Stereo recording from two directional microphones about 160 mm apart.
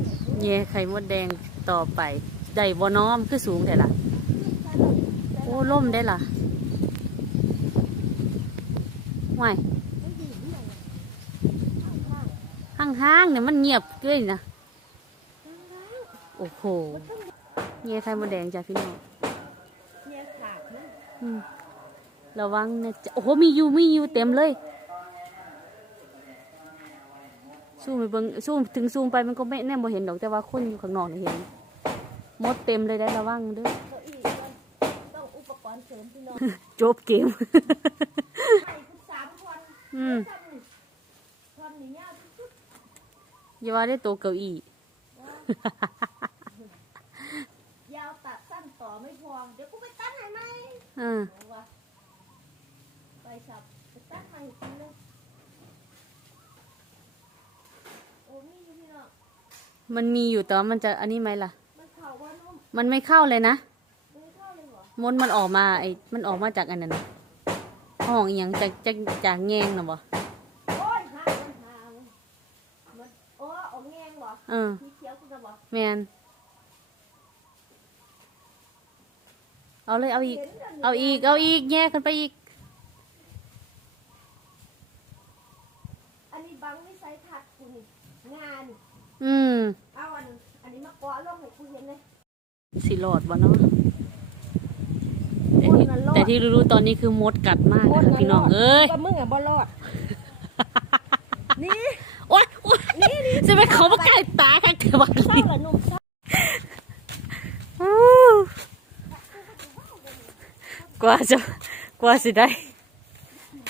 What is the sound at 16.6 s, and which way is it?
Speech, 30° right (ahead or behind).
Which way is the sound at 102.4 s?
50° right (ahead or behind).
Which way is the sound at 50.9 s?
25° right (ahead or behind).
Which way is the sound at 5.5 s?
25° right (ahead or behind).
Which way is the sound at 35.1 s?
45° right (ahead or behind).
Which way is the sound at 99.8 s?
35° right (ahead or behind).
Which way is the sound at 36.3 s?
15° right (ahead or behind).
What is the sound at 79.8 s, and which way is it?
A woman's voice, 30° right (ahead or behind).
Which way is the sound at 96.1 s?
35° right (ahead or behind).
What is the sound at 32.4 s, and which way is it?
Speech, 25° right (ahead or behind).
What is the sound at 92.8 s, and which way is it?
Speech, 30° right (ahead or behind).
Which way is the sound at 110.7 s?
5° right (ahead or behind).